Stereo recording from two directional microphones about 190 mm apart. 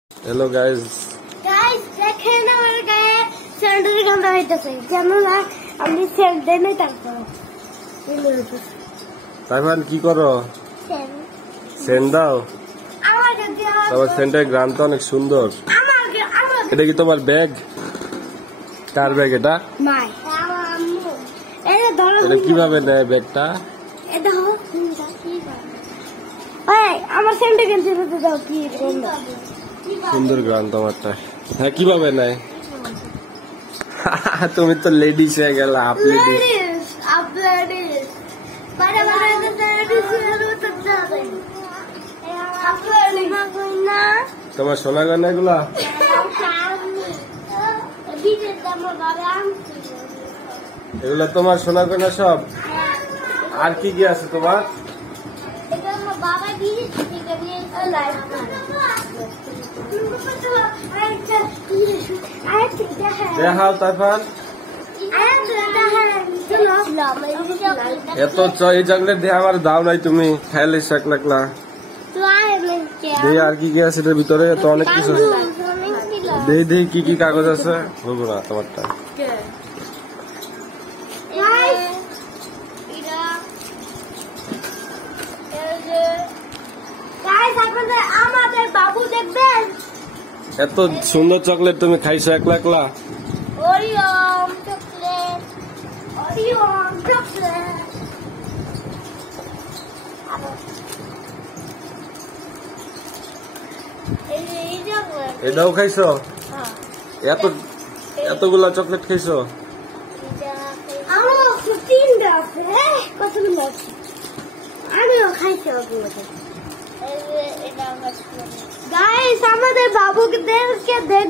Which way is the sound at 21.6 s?
45° left (ahead or behind).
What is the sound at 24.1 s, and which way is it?
Music, 55° left (ahead or behind).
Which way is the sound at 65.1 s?
55° left (ahead or behind).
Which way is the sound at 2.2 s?
40° left (ahead or behind).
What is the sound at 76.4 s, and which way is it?
A woman's voice, 20° left (ahead or behind).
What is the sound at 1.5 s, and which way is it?
Child singing, 60° left (ahead or behind).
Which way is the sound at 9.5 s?
15° right (ahead or behind).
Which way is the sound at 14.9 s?
20° right (ahead or behind).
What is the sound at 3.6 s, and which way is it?
A woman's voice, 55° left (ahead or behind).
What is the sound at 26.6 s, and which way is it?
A woman's voice, 10° right (ahead or behind).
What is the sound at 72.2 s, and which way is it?
Child singing, 30° right (ahead or behind).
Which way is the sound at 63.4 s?
5° right (ahead or behind).